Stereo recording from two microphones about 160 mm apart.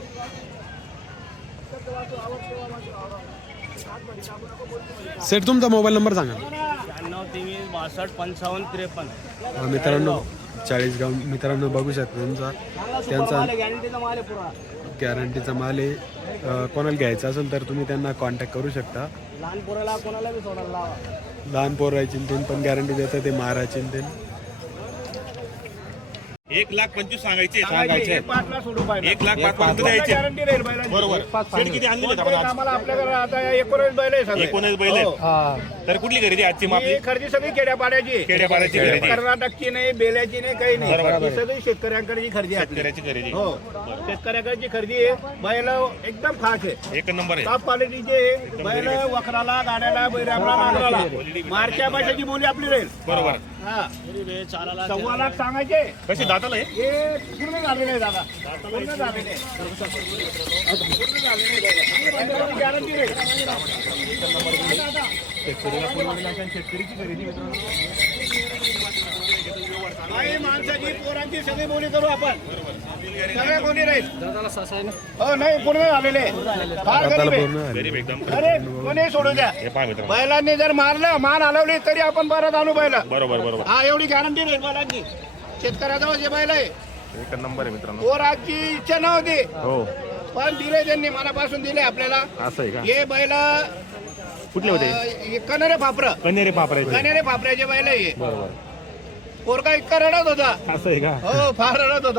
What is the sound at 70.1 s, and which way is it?
Speech, 70° right (ahead or behind).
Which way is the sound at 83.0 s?
65° right (ahead or behind).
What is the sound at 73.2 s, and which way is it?
A man's voice, 90° right.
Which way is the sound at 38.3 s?
90° right.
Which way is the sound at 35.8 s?
75° right (ahead or behind).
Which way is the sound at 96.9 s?
20° right (ahead or behind).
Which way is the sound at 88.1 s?
20° right (ahead or behind).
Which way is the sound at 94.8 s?
30° right (ahead or behind).